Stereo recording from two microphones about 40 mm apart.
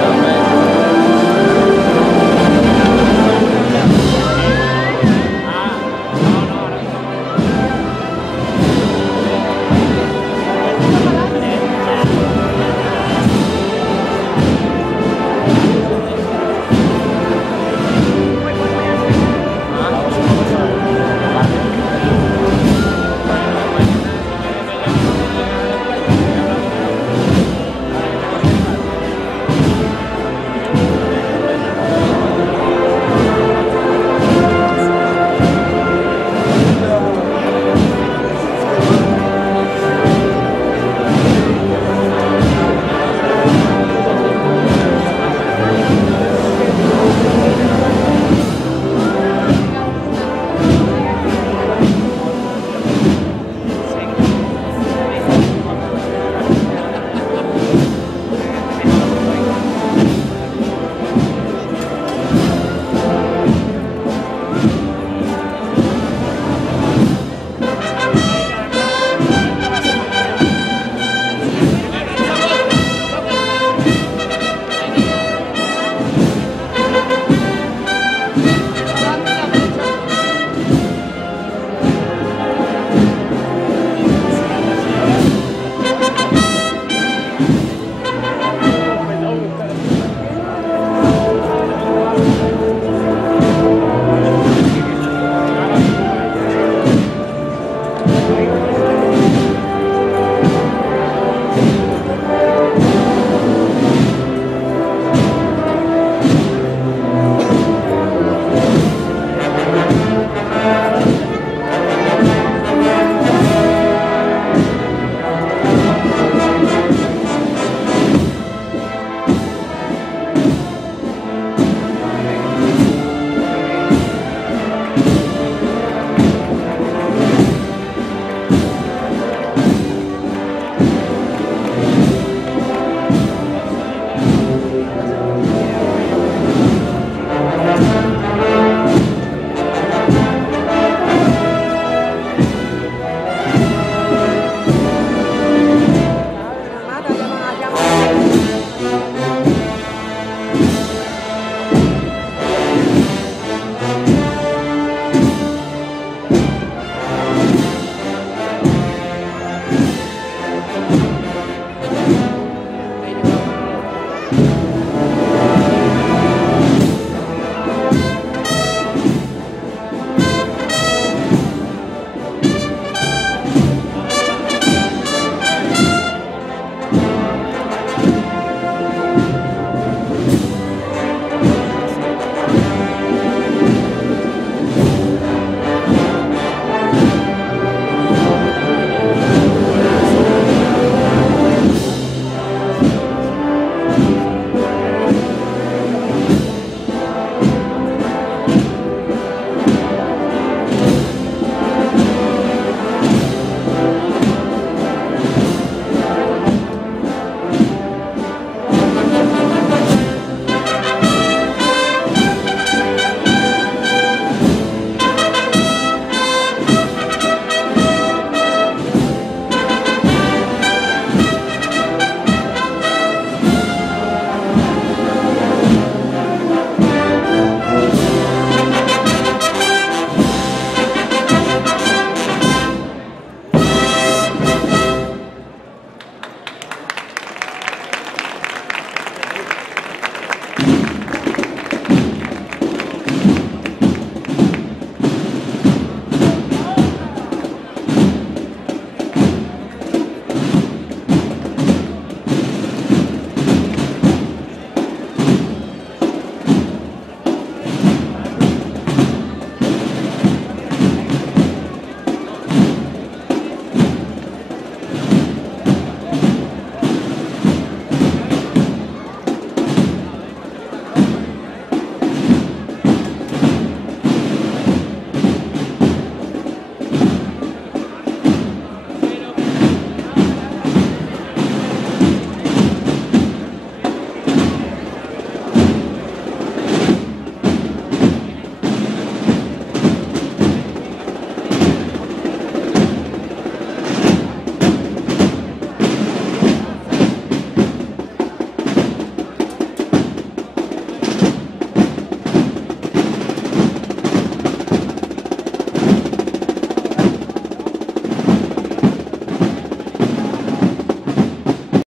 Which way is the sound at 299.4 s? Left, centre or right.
Right.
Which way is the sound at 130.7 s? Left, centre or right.
Centre.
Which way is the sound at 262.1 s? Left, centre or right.
Centre.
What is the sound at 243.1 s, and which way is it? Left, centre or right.
Thump, centre.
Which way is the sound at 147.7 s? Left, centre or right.
Centre.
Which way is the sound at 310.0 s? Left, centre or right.
Centre.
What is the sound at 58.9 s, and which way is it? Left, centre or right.
Music, centre.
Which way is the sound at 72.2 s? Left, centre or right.
Centre.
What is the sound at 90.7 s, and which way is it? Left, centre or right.
Music, centre.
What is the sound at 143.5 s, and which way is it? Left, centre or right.
Music, centre.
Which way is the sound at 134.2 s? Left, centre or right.
Centre.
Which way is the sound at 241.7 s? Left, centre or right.
Centre.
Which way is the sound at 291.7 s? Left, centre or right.
Centre.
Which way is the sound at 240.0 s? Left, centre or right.
Right.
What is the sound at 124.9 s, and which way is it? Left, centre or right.
Music, centre.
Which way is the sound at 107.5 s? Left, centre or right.
Centre.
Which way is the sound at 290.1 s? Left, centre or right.
Right.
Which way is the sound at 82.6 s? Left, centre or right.
Centre.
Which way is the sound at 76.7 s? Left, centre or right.
Centre.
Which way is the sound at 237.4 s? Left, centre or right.
Right.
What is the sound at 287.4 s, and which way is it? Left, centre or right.
Music, right.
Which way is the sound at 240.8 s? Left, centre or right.
Centre.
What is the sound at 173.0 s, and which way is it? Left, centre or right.
Brass instrument, centre.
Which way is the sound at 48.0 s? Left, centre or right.
Centre.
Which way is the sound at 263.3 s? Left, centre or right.
Centre.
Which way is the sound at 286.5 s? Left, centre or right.
Centre.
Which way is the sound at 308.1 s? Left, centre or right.
Centre.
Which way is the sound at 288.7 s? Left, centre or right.
Centre.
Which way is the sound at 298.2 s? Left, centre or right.
Right.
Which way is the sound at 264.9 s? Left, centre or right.
Centre.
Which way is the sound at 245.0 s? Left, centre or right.
Centre.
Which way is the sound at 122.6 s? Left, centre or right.
Centre.